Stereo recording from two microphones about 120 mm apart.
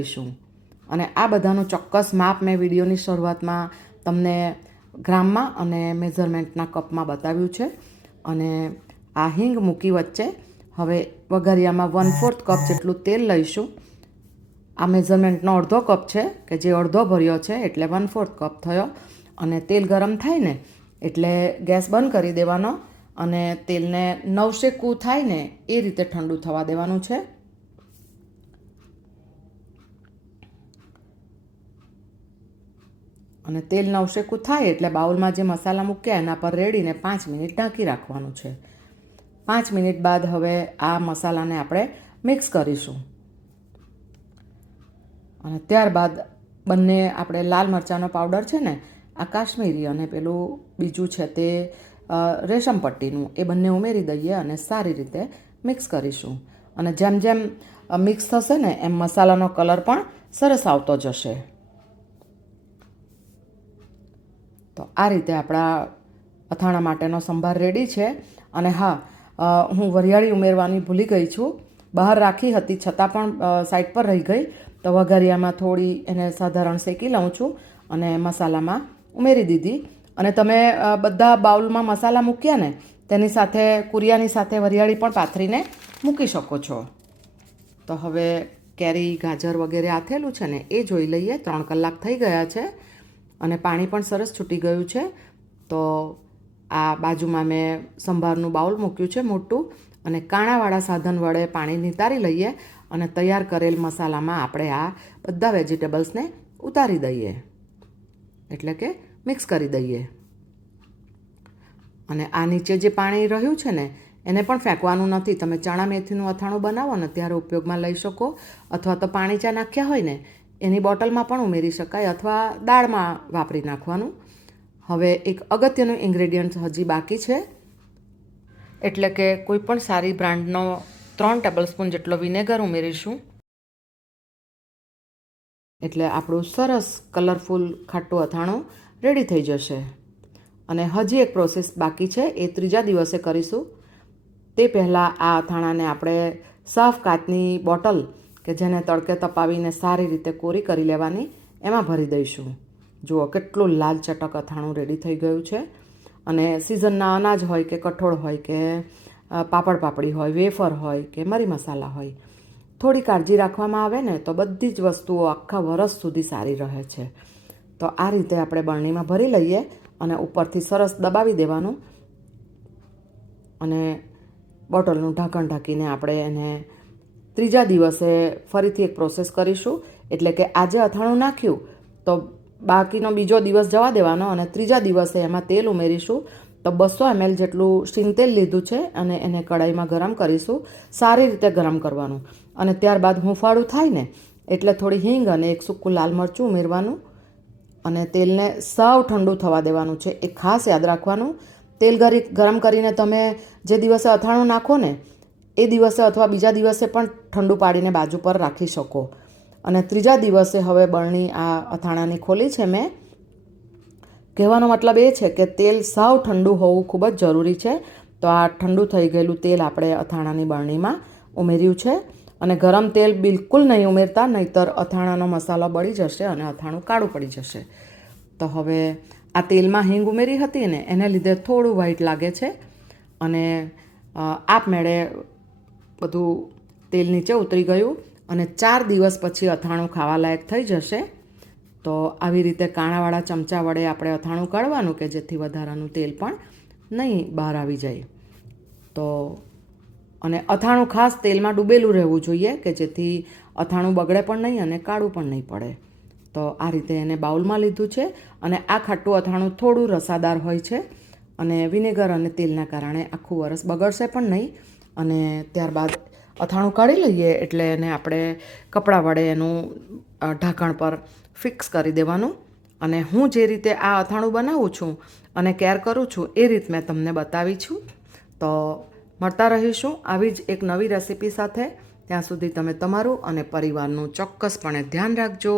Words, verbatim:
લઈશું અને આ બધાનું ચોક્કસ માપ મેં વિડીયોની શરૂઆતમાં તમને ગ્રામમાં અને મેઝરમેન્ટના કપમાં બતાવ્યું છે. અને આ હિંગ મૂકી વચ્ચે હવે વઘારિયામાં વન ફોર્થ કપ જેટલું તેલ લઈશું. આ મેઝરમેન્ટનો અડધો કપ છે કે જે અડધો ભર્યો છે એટલે વન ફોર્થ કપ થયો. અને તેલ ગરમ થાય ને એટલે ગેસ બંધ કરી દેવાનો અને તેલને નવશેકું થાય ને એ રીતે ઠંડુ થવા દેવાનું છે. અને તેલ નવશેકું થાય એટલે બાઉલમાં જે મસાલા મૂક્યા એના પર રેડીને પાંચ મિનિટ ઢાંકી રાખવાનું છે. પાંચ મિનિટ બાદ હવે આ મસાલાને આપણે મિક્સ કરીશું અને ત્યારબાદ બંને આપણે લાલ મરચાંનો પાવડર છે ને આ કાશ્મીરી અને પેલું બીજું છે તે રેશમ પટ્ટીનું એ બંને ઉમેરી દઈએ અને સારી રીતે મિક્સ કરીશું. અને જેમ જેમ મિક્સ થશે ને એમ મસાલાનો કલર પણ સરસ આવતો જશે. તો આ રીતે આપણા અથાણા માટેનો સંભાર રેડી છે. અને હા, હું વરિયાળી ઉમેરવાની ભૂલી ગઈ છું. બહાર રાખી હતી છતાં પણ સાઈડ પર રહી ગઈ. તો વઘારિયામાં થોડી એને સાધારણ શેકી લઉં છું અને મસાલામાં ઉમેરી દીધી. અને તમે બધા બાઉલમાં મસાલા મૂક્યા ને તેની સાથે કુરિયાની સાથે વરિયાળી પણ પાથરીને મૂકી શકો છો. તો હવે કેરી ગાજર વગેરે આથેલું છે ને એ જોઈ લઈએ. ત્રણ કલાક થઈ ગયા છે અને પાણી પણ સરસ છૂટી ગયું છે. તો આ બાજુમાં મેં સંભારનું બાઉલ મૂક્યું છે મોટું અને કાણાવાળા સાધન વડે પાણી નિતારી લઈએ અને તૈયાર કરેલ મસાલામાં આપણે આ બધા વેજીટેબલ્સને ઉતારી દઈએ એટલે કે મિક્સ કરી દઈએ. અને આ નીચે જે પાણી રહ્યું છે ને એને પણ ફેંકવાનું નથી. તમે ચણા મેથીનું અથાણું બનાવો ને ત્યારે ઉપયોગમાં લઈ શકો અથવા તો પાણી ચા નાખ્યા હોય ને એની બોટલમાં પણ ઉમેરી શકાય અથવા દાળમાં વાપરી નાખવાનું. હવે એક અગત્યનું ઇન્ગ્રેડિયન્ટ હજી બાકી છે એટલે કે કોઈ પણ સારી બ્રાન્ડનો ત્રણ ટેબલ સ્પૂન જેટલો વિનેગર ઉમેરીશું એટલે આપણું સરસ કલરફુલ ખાટું અથાણું રેડી થઈ જશે. અને હજી એક પ્રોસેસ બાકી છે એ ત્રીજા દિવસે કરીશું. તે પહેલાં આ અથાણાને આપણે સાફ કાચની બોટલ કે જેને તડકે તપાવીને સારી રીતે કોરી કરી લેવાની એમાં ભરી દઈશું. જુઓ કેટલું લાલ ચટક અથાણું રેડી થઈ ગયું છે. અને સિઝનના અનાજ હોય કે કઠોળ હોય કે પાપડ પાપડી હોય, વેફર હોય કે મરી મસાલા હોય, થોડી કાળજી રાખવામાં આવે ને તો બધી જ વસ્તુઓ આખા વરસ સુધી સારી રહે છે. તો આ રીતે આપણે બરણીમાં ભરી લઈએ અને ઉપરથી સરસ દબાવી દેવાનું અને બોટલનું ઢાંકણ ઢાંકીને આપણે એને ત્રીજા દિવસે ફરીથી એક પ્રોસેસ કરીશું. એટલે કે આજે અથાણું નાખ્યું તો બાકીનો બીજો દિવસ જવા દેવાનો અને ત્રીજા દિવસે એમાં તેલ ઉમેરીશું. તો બસો એમએલ જેટલું સ્ટીમ તેલ લીધું છે અને એને કઢાઈમાં ગરમ કરીશું. સારી રીતે ગરમ કરવાનું અને ત્યારબાદ હુંફાળું થાય ને એટલે થોડી હિંગ અને એક સૂકું લાલ મરચું ઉમેરવાનું અને તેલને સાવ ઠંડુ થવા દેવાનું છે. એ ખાસ યાદ રાખવાનું. તેલ ગરી ગરમ કરીને તમે જે દિવસે અથાણું નાખો ને એ દિવસે અથવા બીજા દિવસે પણ ઠંડુ પાડીને બાજુ પર રાખી શકો. અને ત્રીજા દિવસે હવે બરણી આ અથાણાની ખોલી છે મેં. કહેવાનો મતલબ એ છે કે તેલ સાવ ઠંડુ હોવું ખૂબ જ જરૂરી છે. તો આ ઠંડુ થઈ ગયેલું તેલ આપણે અથાણાની બરણીમાં ઉમેર્યું છે. અને ગરમ તેલ બિલકુલ નહીં ઉમેરતા, નહીંતર અથાણાનો મસાલો બળી જશે અને અથાણું કાળું પડી જશે. તો હવે આ તેલમાં હિંગ ઉમેરી હતી ને એને લીધે થોડું વ્હાઈટ લાગે છે અને આપમેળે બધું તેલ નીચે ઉતરી ગયું અને ચાર દિવસ પછી અથાણું ખાવા લાયક થઈ જશે. તો આવી રીતે કાણાવાળા ચમચા વડે આપણે અથાણું કાઢવાનું કે જેથી વધારાનું તેલ પણ નહીં બહાર આવી જાય. તો અને અથાણું ખાસ તેલમાં ડૂબેલું રહેવું જોઈએ કે જેથી અથાણું બગડે પણ નહીં અને કાળું પણ નહીં પડે. તો આ રીતે એને બાઉલમાં લીધું છે અને આ ખાટું અથાણું થોડું રસાદાર હોય છે અને વિનેગર અને તેલના કારણે આખું વરસ બગડશે પણ નહીં. અને ત્યારબાદ અથાણું કાઢી લઈએ એટલે એને આપણે કપડાં વડે એનું ઢાંકણ પર ફિક્સ કરી દેવાનું. અને હું જે રીતે આ અથાણું બનાવું છું અને કેર કરું છું એ રીત મેં તમને બતાવી છું. તો મળતા રહીશું આવી જ એક નવી રેસીપી સાથે. ત્યાં સુધી તમે તમારું અને પરિવારનું ચોક્કસપણે ધ્યાન રાખજો.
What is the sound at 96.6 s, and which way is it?
A woman's voice, 15° right (ahead or behind).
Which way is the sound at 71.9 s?
20° right (ahead or behind).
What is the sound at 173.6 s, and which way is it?
A woman's voice, 15° right (ahead or behind).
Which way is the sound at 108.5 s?
20° right (ahead or behind).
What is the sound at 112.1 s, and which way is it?
A woman's voice, 15° right (ahead or behind).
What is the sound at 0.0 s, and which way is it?
Speech, 10° right (ahead or behind).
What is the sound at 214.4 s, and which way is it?
Speech, 15° right (ahead or behind).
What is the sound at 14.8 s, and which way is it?
Speech, 5° right (ahead or behind).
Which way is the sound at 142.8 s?
10° right (ahead or behind).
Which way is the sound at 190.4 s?
20° right (ahead or behind).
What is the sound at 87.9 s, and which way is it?
A woman's voice, 10° right (ahead or behind).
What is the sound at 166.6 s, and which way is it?
A woman's voice, 15° right (ahead or behind).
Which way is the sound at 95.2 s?
10° right (ahead or behind).